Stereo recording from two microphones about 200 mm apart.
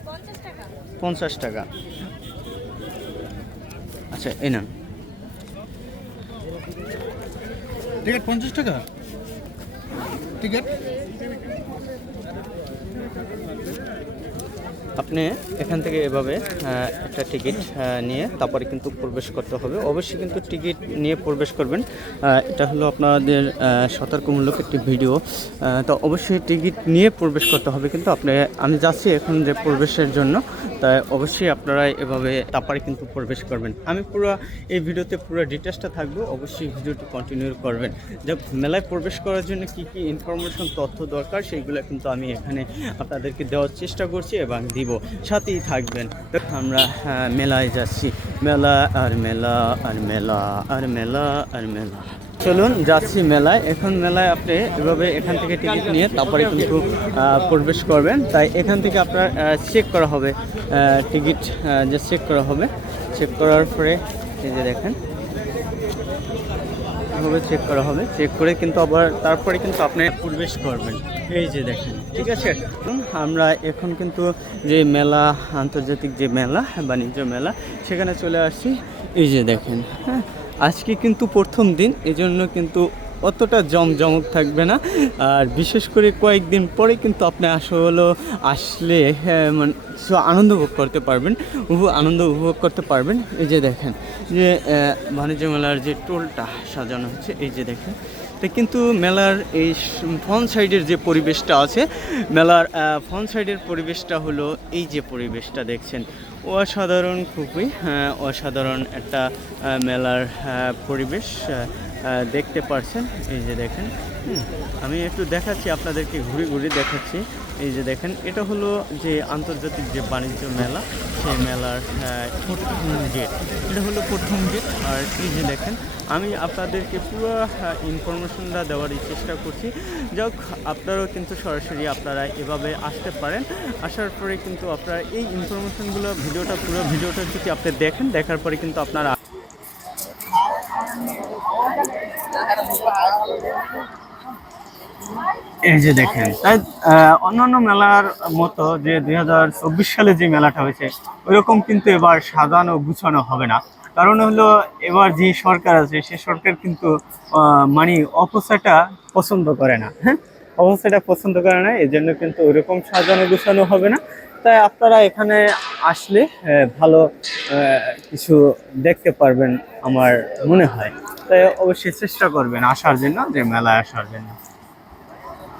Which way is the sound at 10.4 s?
70° left (ahead or behind).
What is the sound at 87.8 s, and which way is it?
A man's voice, 25° right (ahead or behind).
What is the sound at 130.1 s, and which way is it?
Speech, 5° left (ahead or behind).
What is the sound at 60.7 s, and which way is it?
Speech, 25° right (ahead or behind).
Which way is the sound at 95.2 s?
Centre (ahead or behind).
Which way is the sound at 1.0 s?
5° left (ahead or behind).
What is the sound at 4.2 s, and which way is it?
Speech, centre (ahead or behind).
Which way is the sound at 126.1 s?
5° left (ahead or behind).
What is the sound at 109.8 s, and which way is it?
Speech, centre (ahead or behind).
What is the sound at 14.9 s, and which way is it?
Speech, centre (ahead or behind).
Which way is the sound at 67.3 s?
10° right (ahead or behind).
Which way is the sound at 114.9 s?
5° left (ahead or behind).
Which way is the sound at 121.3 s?
5° left (ahead or behind).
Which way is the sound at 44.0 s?
Centre (ahead or behind).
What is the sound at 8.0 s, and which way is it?
Speech, 50° left (ahead or behind).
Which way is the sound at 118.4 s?
5° left (ahead or behind).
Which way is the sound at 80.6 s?
5° right (ahead or behind).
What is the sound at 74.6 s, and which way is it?
A man's voice, 25° right (ahead or behind).